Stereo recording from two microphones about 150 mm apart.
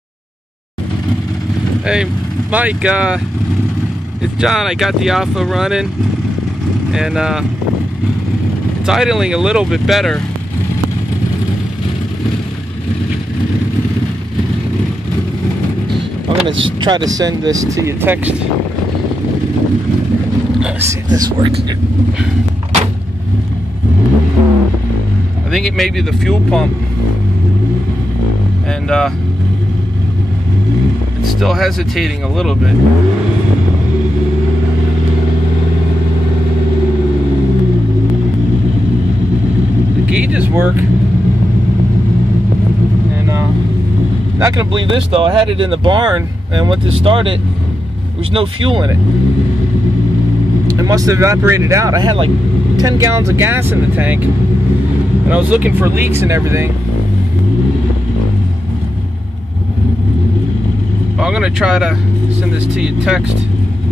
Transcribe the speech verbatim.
Hey Mike, uh, it's John. I got the Alpha running, and uh, it's idling a little bit better. I'm going to try to send this to you text. Let's see if this works. I think it may be the fuel pump, and uh, it's still hesitating a little bit. The gauges work, and uh, not gonna believe this though. I had it in the barn, and went to start it. There was no fuel in it. It must have evaporated out. I had like ten gallons of gas in the tank, and I was looking for leaks and everything. I'm gonna try to send this to you text.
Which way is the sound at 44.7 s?
35° right (ahead or behind).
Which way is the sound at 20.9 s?
25° right (ahead or behind).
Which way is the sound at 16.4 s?
30° right (ahead or behind).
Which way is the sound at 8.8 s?
5° right (ahead or behind).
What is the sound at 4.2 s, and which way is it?
Speech, 5° right (ahead or behind).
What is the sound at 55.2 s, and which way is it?
Speech, 10° right (ahead or behind).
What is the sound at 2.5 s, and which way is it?
Speech, 10° right (ahead or behind).